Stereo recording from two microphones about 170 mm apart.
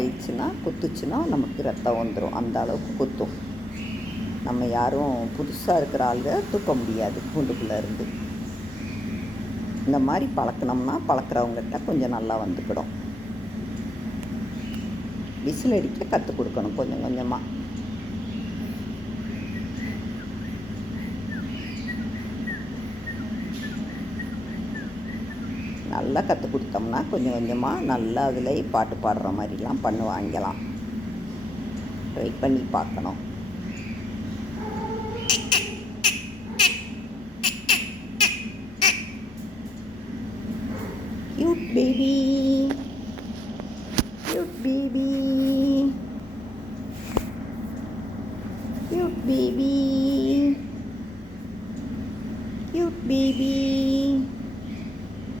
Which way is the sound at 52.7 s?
10° left (ahead or behind).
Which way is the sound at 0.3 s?
25° left (ahead or behind).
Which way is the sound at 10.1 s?
25° left (ahead or behind).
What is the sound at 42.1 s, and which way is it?
Music, 85° left.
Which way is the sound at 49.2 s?
20° left (ahead or behind).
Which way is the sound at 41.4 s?
35° left (ahead or behind).